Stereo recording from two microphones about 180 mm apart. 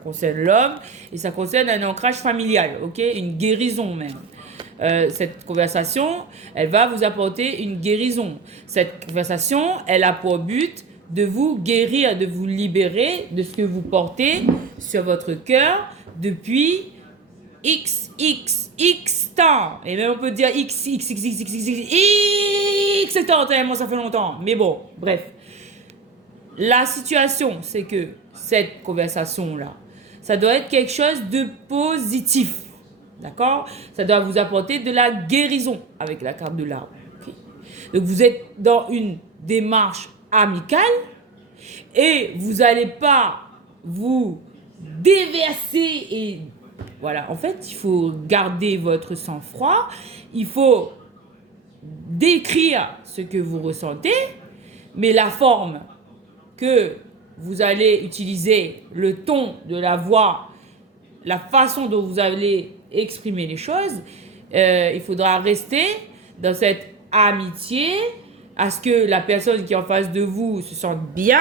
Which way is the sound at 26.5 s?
40° right (ahead or behind).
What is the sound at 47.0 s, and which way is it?
Speech, 40° right (ahead or behind).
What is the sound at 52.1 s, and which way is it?
Speech, 35° right (ahead or behind).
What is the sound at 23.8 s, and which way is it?
Speech, 35° right (ahead or behind).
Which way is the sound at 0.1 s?
45° right (ahead or behind).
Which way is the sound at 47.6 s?
35° right (ahead or behind).